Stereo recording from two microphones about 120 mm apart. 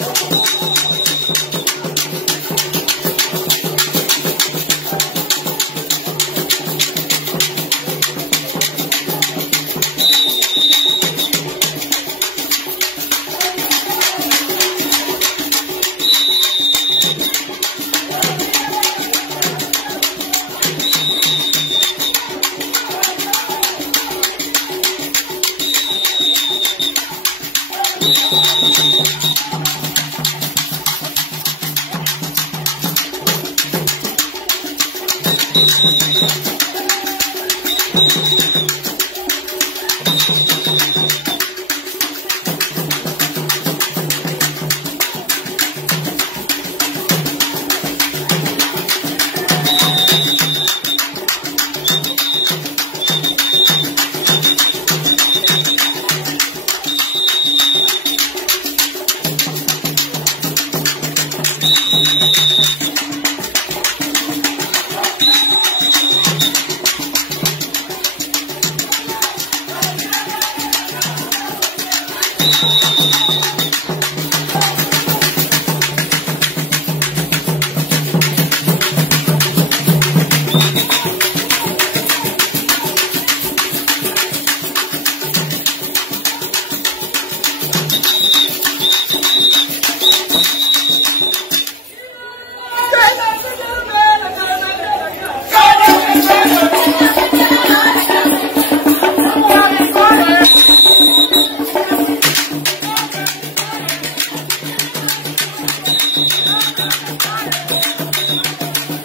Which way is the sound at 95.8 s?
Centre (ahead or behind).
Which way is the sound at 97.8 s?
15° left (ahead or behind).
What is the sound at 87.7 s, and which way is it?
Music, 35° left (ahead or behind).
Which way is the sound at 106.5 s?
25° left (ahead or behind).